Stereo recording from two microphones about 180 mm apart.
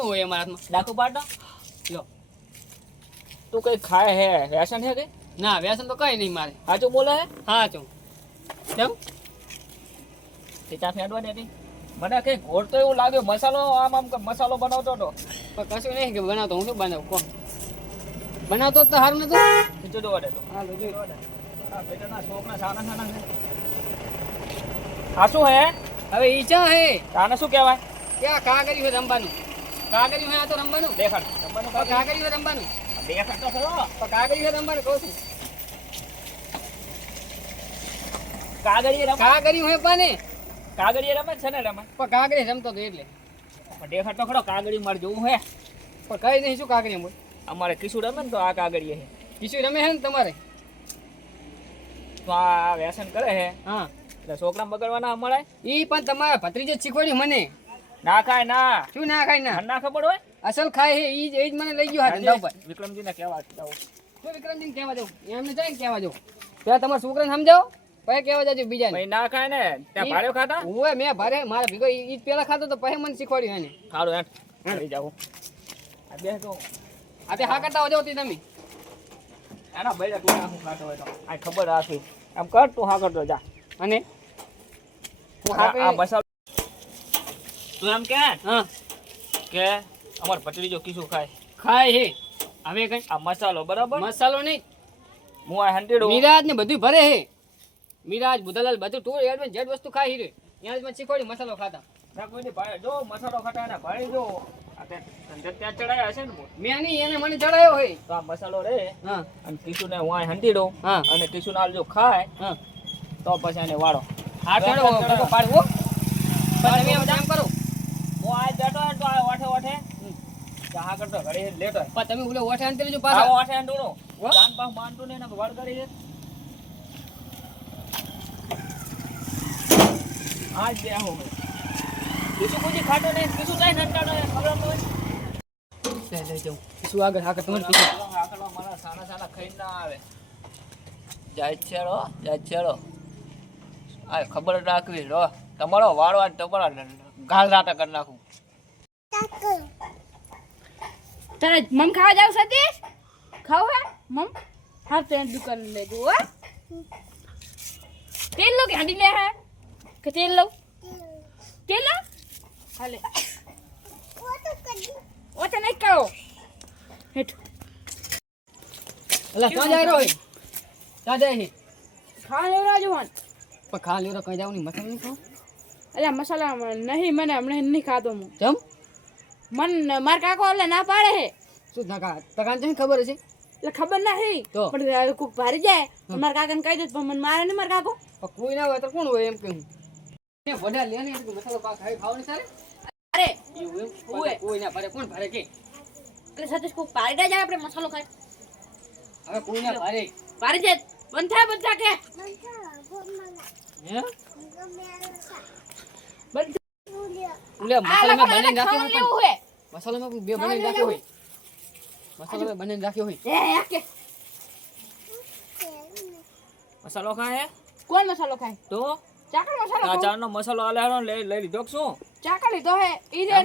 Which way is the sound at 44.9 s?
10° left (ahead or behind).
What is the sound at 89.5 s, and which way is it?
Speech, centre (ahead or behind).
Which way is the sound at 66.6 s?
15° right (ahead or behind).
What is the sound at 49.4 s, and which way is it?
Speech, 25° left (ahead or behind).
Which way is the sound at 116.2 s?
45° left (ahead or behind).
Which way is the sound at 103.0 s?
10° left (ahead or behind).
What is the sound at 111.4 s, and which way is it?
Speech, 20° left (ahead or behind).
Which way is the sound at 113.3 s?
20° left (ahead or behind).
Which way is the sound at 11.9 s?
5° left (ahead or behind).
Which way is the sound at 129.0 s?
45° left (ahead or behind).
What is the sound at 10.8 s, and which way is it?
Speech, 5° right (ahead or behind).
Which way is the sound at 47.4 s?
Centre (ahead or behind).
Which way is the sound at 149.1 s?
20° left (ahead or behind).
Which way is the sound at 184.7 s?
15° right (ahead or behind).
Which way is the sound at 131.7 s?
30° left (ahead or behind).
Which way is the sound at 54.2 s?
5° right (ahead or behind).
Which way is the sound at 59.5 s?
10° right (ahead or behind).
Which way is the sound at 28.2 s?
15° left (ahead or behind).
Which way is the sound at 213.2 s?
15° left (ahead or behind).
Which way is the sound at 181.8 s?
15° left (ahead or behind).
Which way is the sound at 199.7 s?
5° left (ahead or behind).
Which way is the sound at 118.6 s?
10° left (ahead or behind).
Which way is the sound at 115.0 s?
20° left (ahead or behind).